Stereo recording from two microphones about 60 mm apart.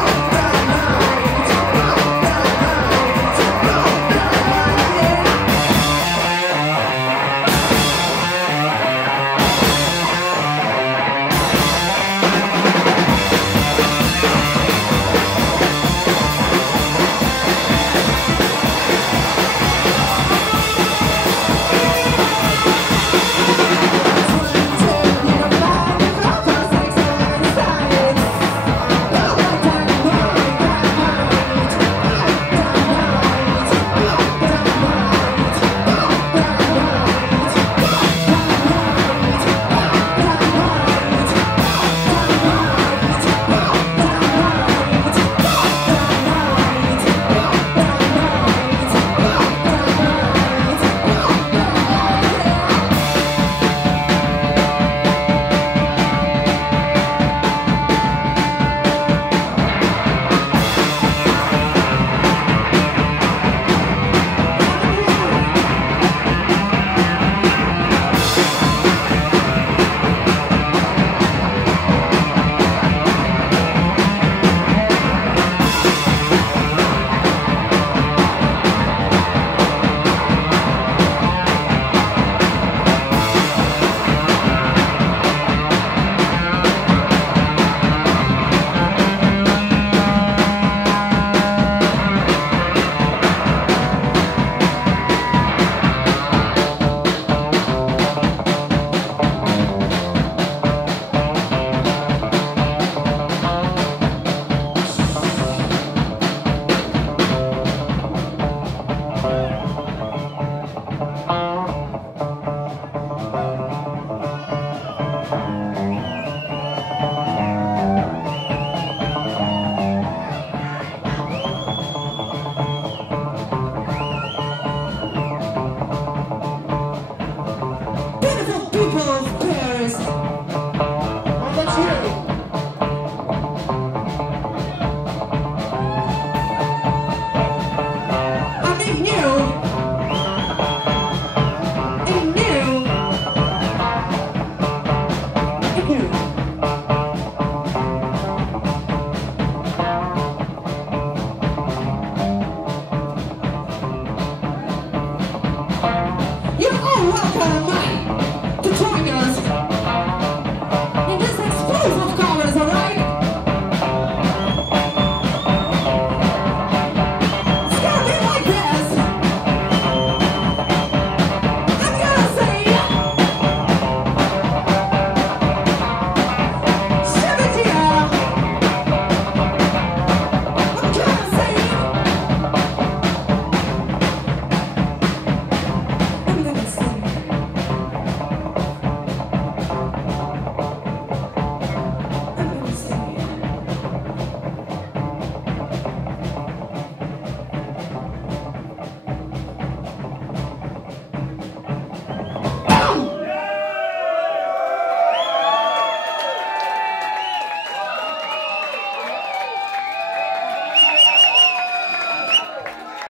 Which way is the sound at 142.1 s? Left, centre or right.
Right.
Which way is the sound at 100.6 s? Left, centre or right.
Right.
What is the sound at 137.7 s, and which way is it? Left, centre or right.
Music, right.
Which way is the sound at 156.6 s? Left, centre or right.
Right.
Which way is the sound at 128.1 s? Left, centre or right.
Right.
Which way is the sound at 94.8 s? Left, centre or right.
Right.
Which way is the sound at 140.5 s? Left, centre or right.
Right.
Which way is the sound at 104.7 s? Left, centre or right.
Right.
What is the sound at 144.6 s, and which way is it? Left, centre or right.
Music, right.